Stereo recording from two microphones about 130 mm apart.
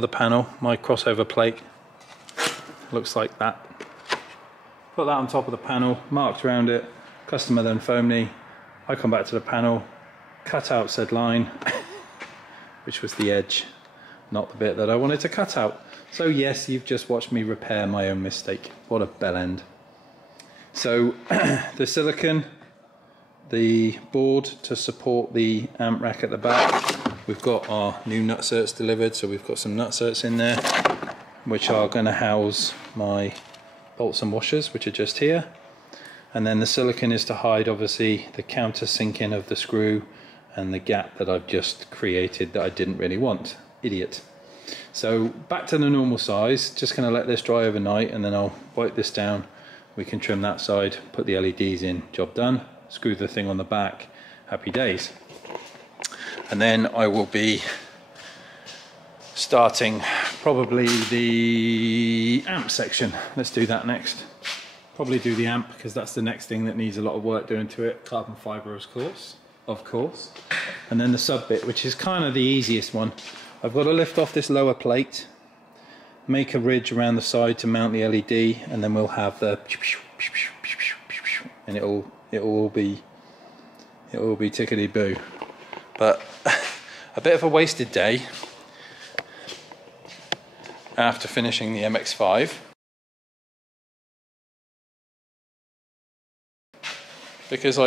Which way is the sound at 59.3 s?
Centre (ahead or behind).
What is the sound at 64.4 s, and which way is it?
Speech, centre (ahead or behind).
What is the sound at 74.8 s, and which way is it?
Speech, 15° left (ahead or behind).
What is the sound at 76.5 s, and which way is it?
Speech, 15° left (ahead or behind).